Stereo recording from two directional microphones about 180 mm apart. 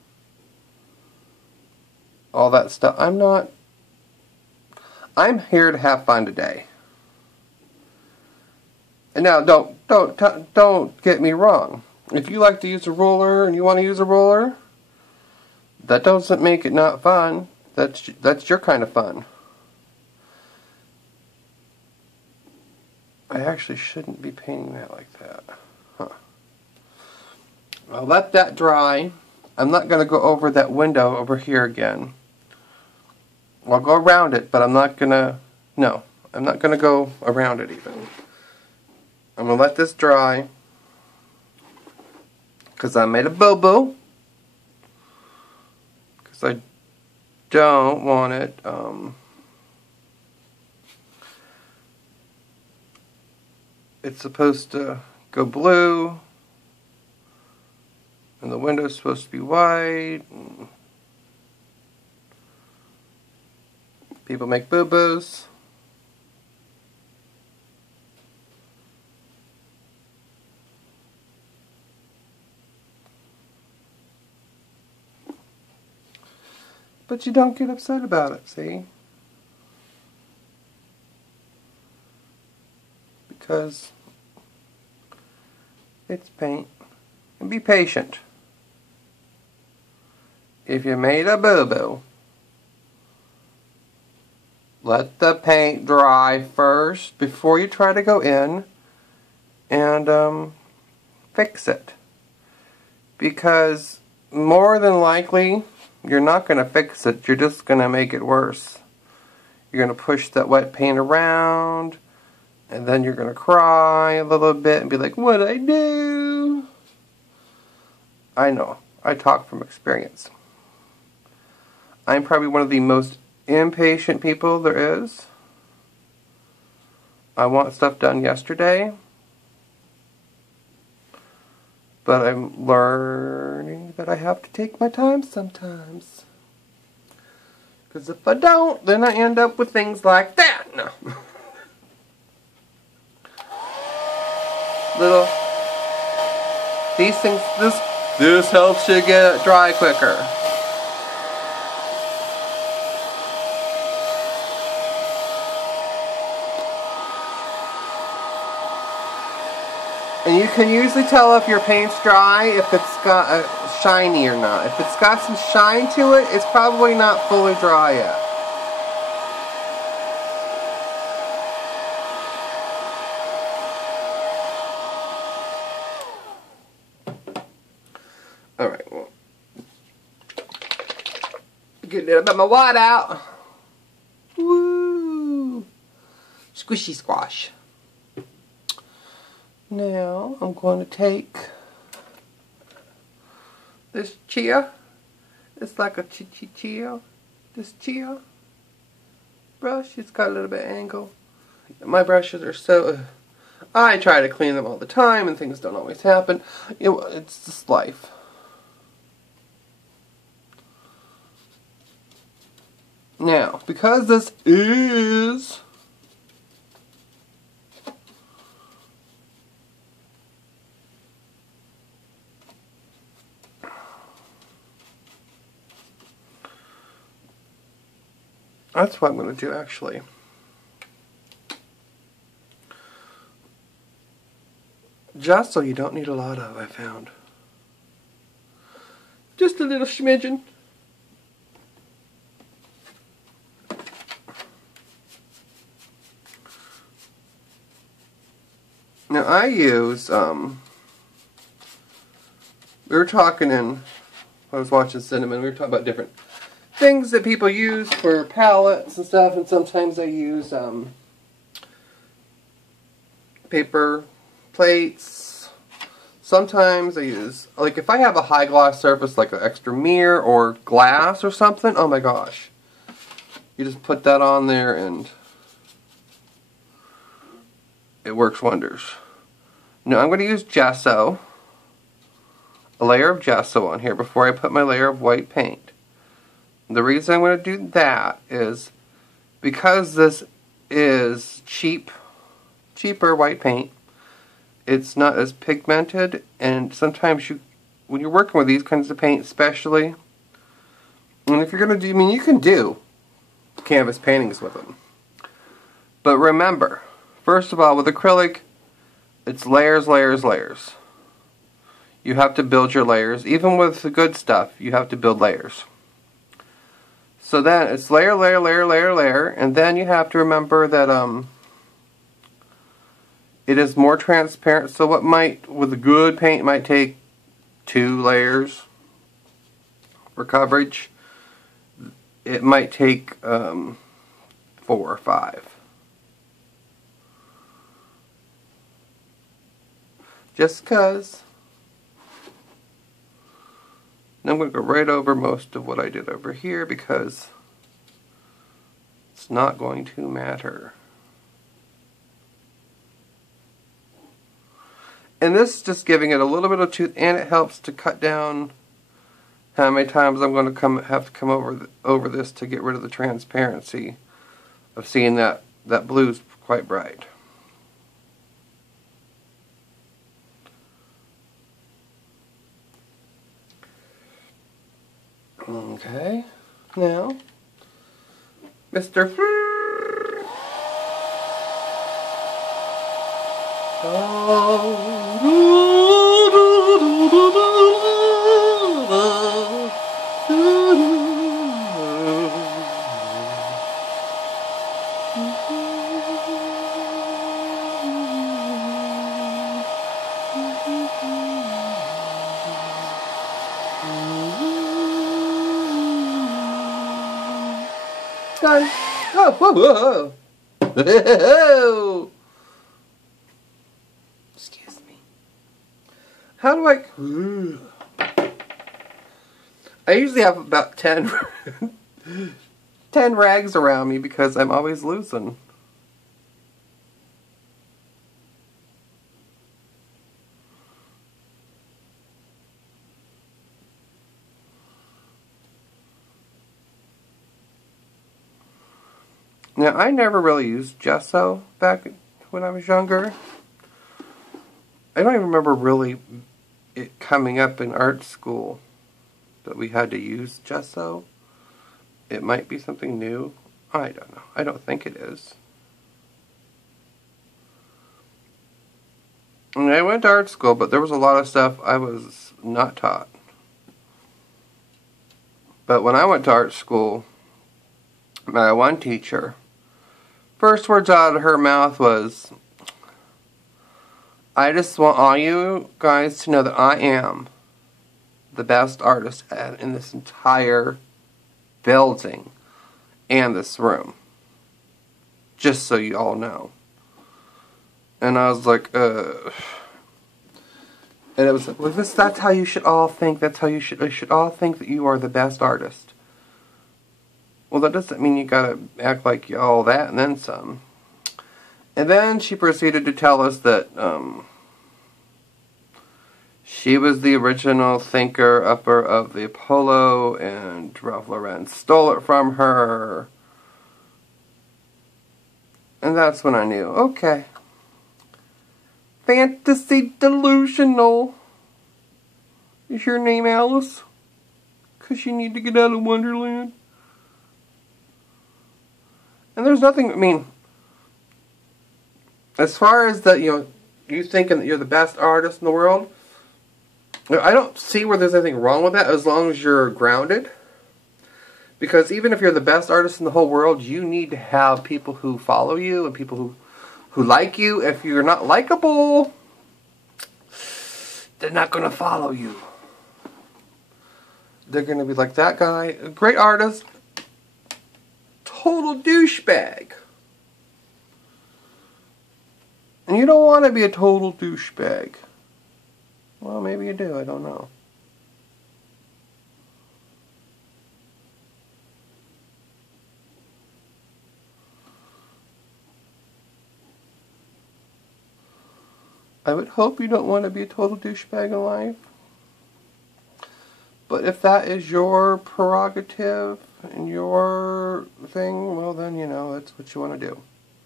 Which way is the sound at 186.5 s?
25° left (ahead or behind).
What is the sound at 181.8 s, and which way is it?
Speech, 10° left (ahead or behind).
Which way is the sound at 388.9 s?
5° left (ahead or behind).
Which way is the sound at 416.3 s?
Centre (ahead or behind).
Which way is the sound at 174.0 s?
15° left (ahead or behind).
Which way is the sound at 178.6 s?
5° left (ahead or behind).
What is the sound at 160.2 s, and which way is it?
Speech, 20° left (ahead or behind).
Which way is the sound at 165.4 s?
15° left (ahead or behind).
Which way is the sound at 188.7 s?
30° left (ahead or behind).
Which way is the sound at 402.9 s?
20° left (ahead or behind).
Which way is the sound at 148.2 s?
Centre (ahead or behind).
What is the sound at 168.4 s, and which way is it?
Hair dryer, 5° left (ahead or behind).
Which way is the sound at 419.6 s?
5° right (ahead or behind).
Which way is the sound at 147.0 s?
5° left (ahead or behind).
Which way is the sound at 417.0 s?
25° left (ahead or behind).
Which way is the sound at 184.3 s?
20° left (ahead or behind).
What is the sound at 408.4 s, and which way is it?
Speech, 25° left (ahead or behind).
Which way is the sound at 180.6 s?
20° right (ahead or behind).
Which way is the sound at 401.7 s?
25° left (ahead or behind).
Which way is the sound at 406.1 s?
30° left (ahead or behind).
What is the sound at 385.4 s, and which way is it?
Music, 10° left (ahead or behind).